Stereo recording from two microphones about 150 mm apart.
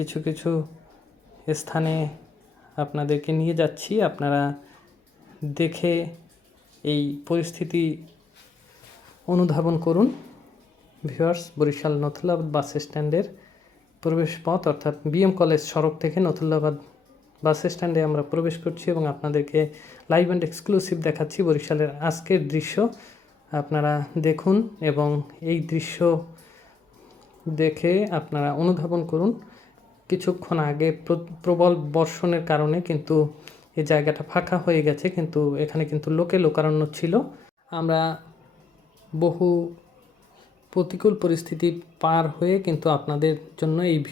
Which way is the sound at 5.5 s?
15° left (ahead or behind).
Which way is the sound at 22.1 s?
20° left (ahead or behind).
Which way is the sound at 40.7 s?
30° left (ahead or behind).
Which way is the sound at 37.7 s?
30° left (ahead or behind).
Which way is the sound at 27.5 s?
20° left (ahead or behind).